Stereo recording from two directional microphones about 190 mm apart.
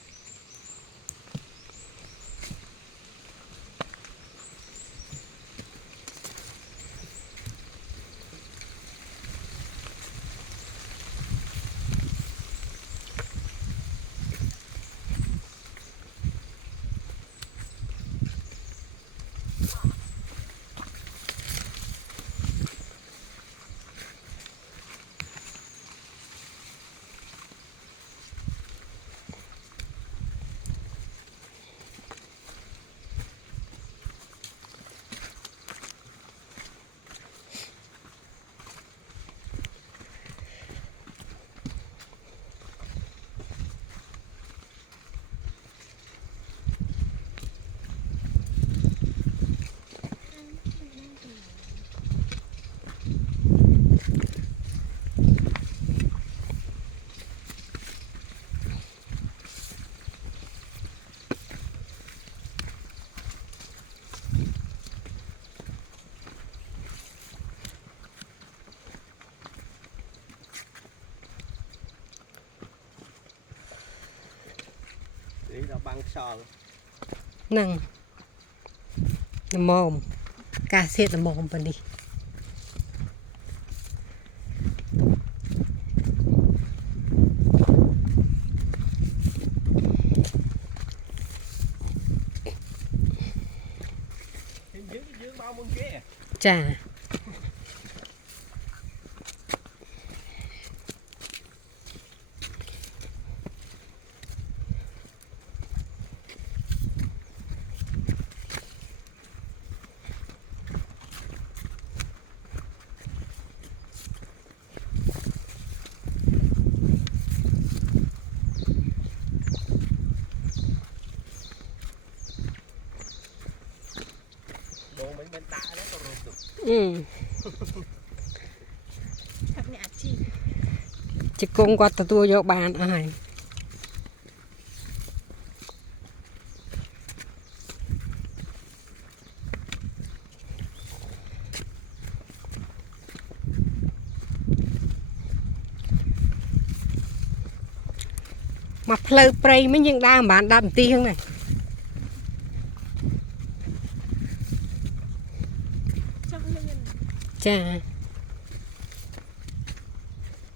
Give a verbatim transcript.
bằng sò nâng mồm cá xếp mồm bên đi chà ừ chỉ con quạt tua vô bàn ai mà phơi prey mấy những đa bạn đam tiếng này chà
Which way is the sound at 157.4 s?
35° left (ahead or behind).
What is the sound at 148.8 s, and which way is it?
Speech, 35° left (ahead or behind).